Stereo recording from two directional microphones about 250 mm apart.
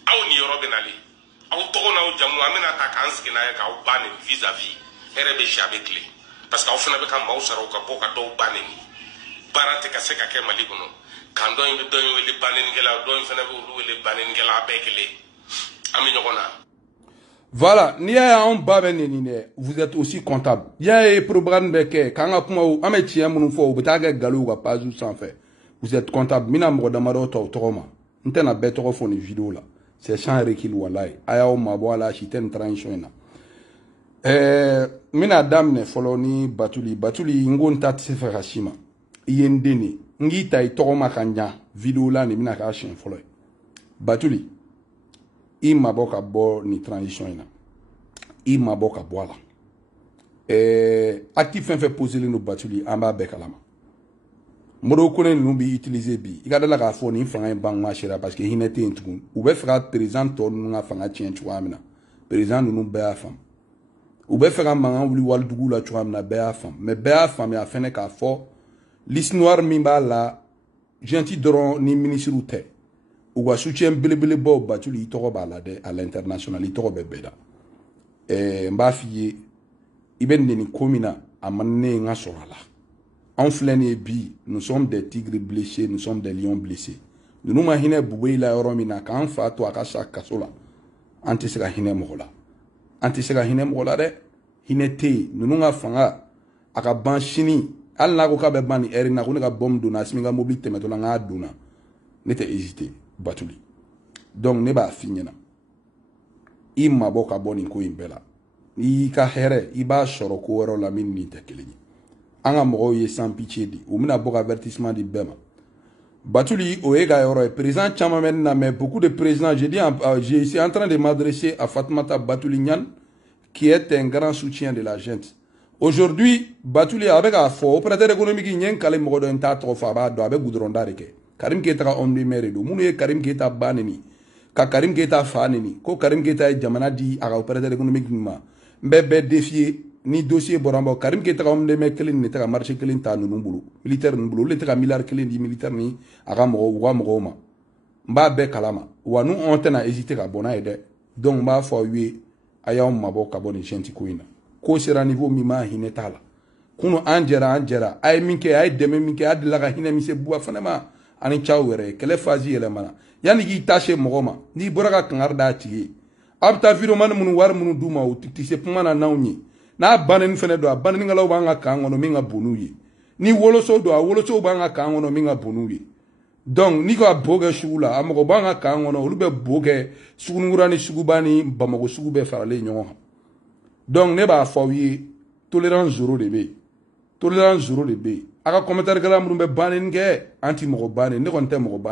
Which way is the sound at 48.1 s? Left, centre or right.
Centre.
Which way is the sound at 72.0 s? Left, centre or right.
Centre.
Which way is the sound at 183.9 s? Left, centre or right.
Centre.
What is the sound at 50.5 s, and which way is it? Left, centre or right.
A man's voice, centre.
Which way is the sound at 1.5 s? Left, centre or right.
Right.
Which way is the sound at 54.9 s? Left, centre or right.
Centre.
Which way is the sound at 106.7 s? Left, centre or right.
Centre.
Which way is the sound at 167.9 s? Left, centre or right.
Centre.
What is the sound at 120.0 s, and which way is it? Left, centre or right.
A man's voice, centre.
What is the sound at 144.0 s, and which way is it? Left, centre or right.
Speech, centre.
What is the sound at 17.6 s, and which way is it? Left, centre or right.
A man's voice, centre.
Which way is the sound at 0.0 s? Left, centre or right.
Right.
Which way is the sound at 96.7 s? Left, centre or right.
Centre.